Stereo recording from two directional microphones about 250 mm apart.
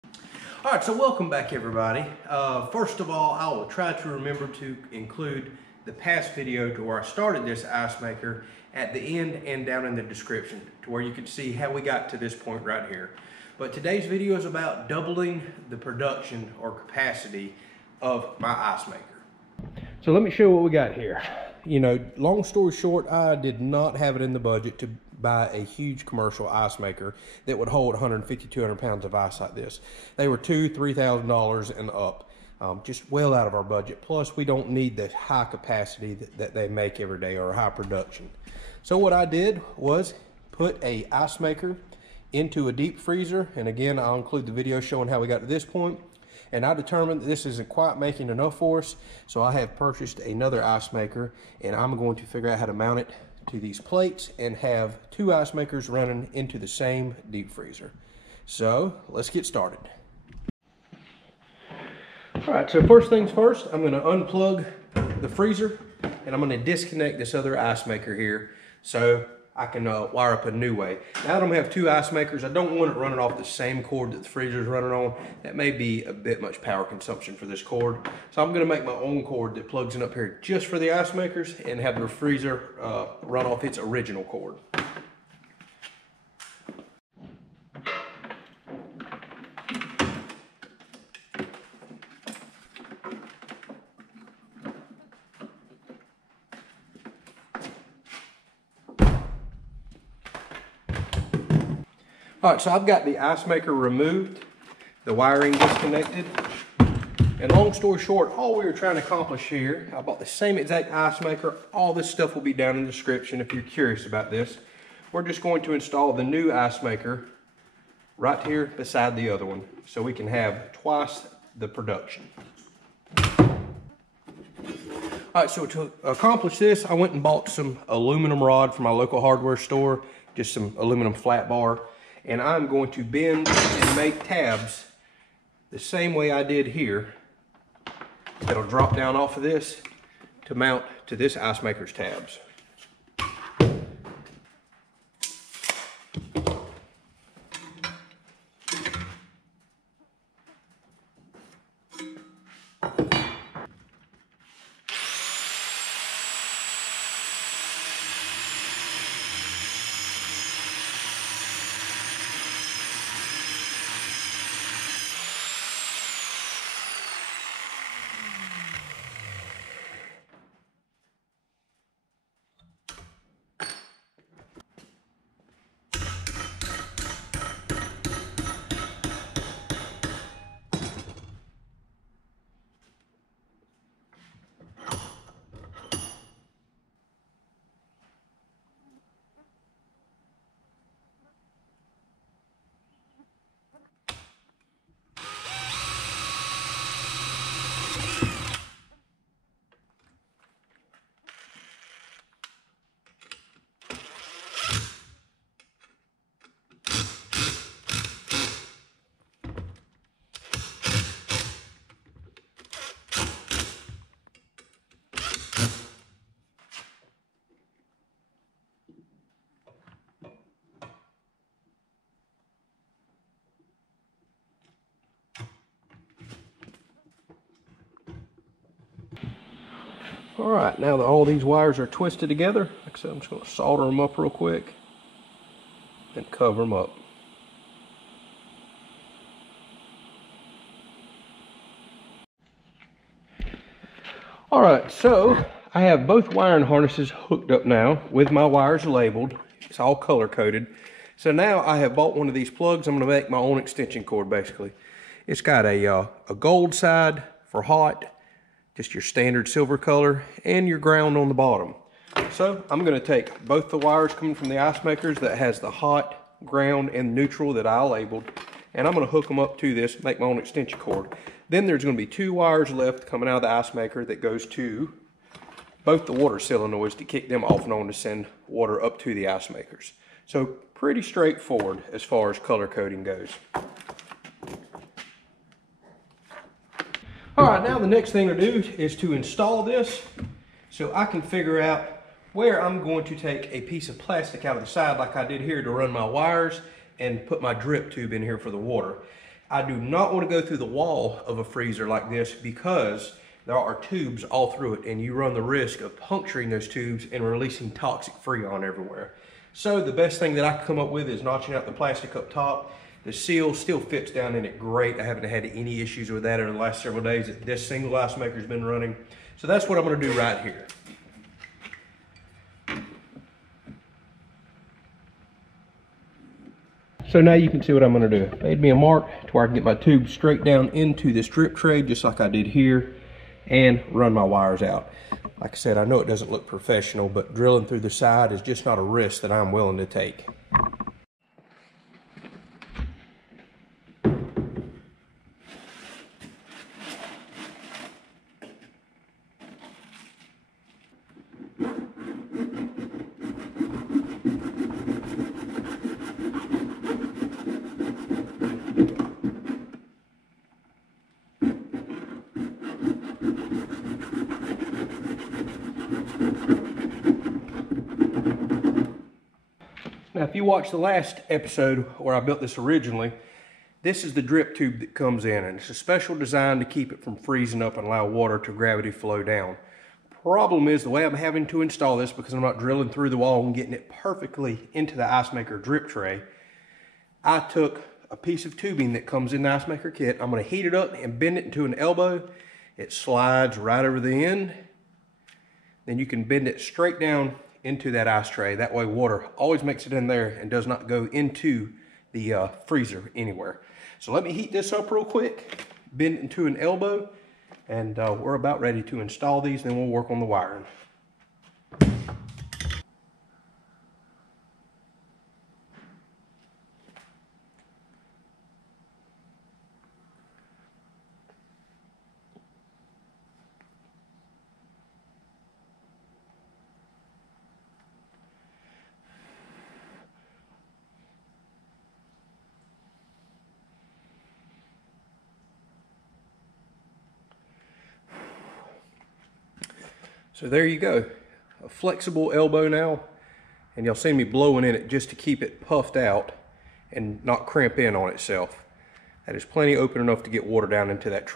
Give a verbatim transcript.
All right, so welcome back, everybody. Uh, first of all, I will try to remember to include the past video to where I started this ice maker at the end and down in the description to where you can see how we got to this point right here. But today's video is about doubling the production or capacity of my ice maker. So let me show you what we got here. You know, long story short, I did not have it in the budget to buy a huge commercial ice maker that would hold one fifty, two hundred pounds of ice like this. They were two, three thousand dollars and up, um, just well out of our budget. Plus, we don't need the high capacity that, that they make every day or high production. So what I did was put a ice maker into a deep freezer, and again, I'll include the video showing how we got to this point. And I determined that this isn't quite making enough for us, so I have purchased another ice maker, and I'm going to figure out how to mount it to these plates and have two ice makers running into the same deep freezer. So let's get started. All right, so first things first, I'm going to unplug the freezer and I'm going to disconnect this other ice maker here so I can uh, wire up a new way. Now that I'm going to have two ice makers, I don't want it running off the same cord that the freezer is running on. That may be a bit much power consumption for this cord. So I'm going to make my own cord that plugs in up here just for the ice makers and have the freezer uh, run off its original cord. All right, so I've got the ice maker removed, the wiring disconnected, and long story short, all we were trying to accomplish here, I bought the same exact ice maker. All this stuff will be down in the description if you're curious about this. We're just going to install the new ice maker right here beside the other one so we can have twice the production. All right, so to accomplish this, I went and bought some aluminum rod from my local hardware store, just some aluminum flat bar. And I'm going to bend and make tabs the same way I did here. That'll drop down off of this to mount to this ice maker's tabs. All right, now that all these wires are twisted together, like I said, I'm just going to solder them up real quick and cover them up. All right, so I have both wiring harnesses hooked up now with my wires labeled. It's all color coded. So now I have bought one of these plugs. I'm going to make my own extension cord basically. It's got a, uh, a gold side for hot, just your standard silver color, and your ground on the bottom. So I'm going to take both the wires coming from the ice makers that has the hot, ground, and neutral that I labeled, and I'm going to hook them up to this, make my own extension cord. Then there's going to be two wires left coming out of the ice maker that goes to both the water solenoids to kick them off and on to send water up to the ice makers. So pretty straightforward as far as color coding goes. All right, now the next thing to do is to install this so I can figure out where I'm going to take a piece of plastic out of the side like I did here to run my wires and put my drip tube in here for the water. I do not want to go through the wall of a freezer like this because there are tubes all through it and you run the risk of puncturing those tubes and releasing toxic freon everywhere. So the best thing that I can come up with is notching out the plastic up top. The seal still fits down in it great. I haven't had any issues with that over the last several days that this single ice maker has been running. So that's what I'm going to do right here. So now you can see what I'm going to do. Made me a mark to where I can get my tube straight down into this drip tray just like I did here and run my wires out. Like I said, I know it doesn't look professional, but drilling through the side is just not a risk that I'm willing to take. Now, if you watched the last episode where I built this originally, this is the drip tube that comes in, and it's a special design to keep it from freezing up and allow water to gravity flow down. Problem is, the way I'm having to install this, because I'm not drilling through the wall and getting it perfectly into the ice maker drip tray, I took a piece of tubing that comes in the ice maker kit. I'm going to heat it up and bend it into an elbow. It slides right over the end. Then you can bend it straight down into that ice tray. That way water always makes it in there and does not go into the uh, freezer anywhere. So let me heat this up real quick, bend it into an elbow, and uh, we're about ready to install these, then we'll work on the wiring. So there you go, a flexible elbow now, and you'll see me blowing in it just to keep it puffed out and not cramp in on itself. That is plenty open enough to get water down into that tray.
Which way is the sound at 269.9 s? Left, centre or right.
Centre.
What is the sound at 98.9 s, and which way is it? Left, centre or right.
Thunk, centre.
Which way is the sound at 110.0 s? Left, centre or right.
Centre.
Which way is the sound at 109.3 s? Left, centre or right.
Centre.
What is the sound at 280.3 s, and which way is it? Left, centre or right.
Speech, centre.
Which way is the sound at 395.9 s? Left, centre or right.
Centre.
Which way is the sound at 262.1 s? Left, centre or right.
Centre.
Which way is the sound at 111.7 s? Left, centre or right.
Centre.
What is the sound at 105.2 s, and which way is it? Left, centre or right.
A man's voice, centre.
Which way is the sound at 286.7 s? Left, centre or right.
Centre.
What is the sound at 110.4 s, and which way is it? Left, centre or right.
A man's voice, centre.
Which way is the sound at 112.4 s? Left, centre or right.
Centre.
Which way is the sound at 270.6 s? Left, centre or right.
Centre.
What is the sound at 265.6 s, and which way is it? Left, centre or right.
Speech, centre.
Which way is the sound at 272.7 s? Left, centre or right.
Centre.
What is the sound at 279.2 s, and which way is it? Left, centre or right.
Speech, centre.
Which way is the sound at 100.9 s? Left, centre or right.
Centre.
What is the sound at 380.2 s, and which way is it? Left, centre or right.
Speech, centre.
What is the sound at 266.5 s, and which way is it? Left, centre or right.
Speech, centre.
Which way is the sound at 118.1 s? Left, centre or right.
Centre.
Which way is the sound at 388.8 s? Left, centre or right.
Centre.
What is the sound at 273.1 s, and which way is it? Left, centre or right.
Speech, centre.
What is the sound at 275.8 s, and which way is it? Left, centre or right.
Speech, centre.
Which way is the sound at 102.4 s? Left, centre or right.
Centre.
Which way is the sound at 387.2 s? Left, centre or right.
Centre.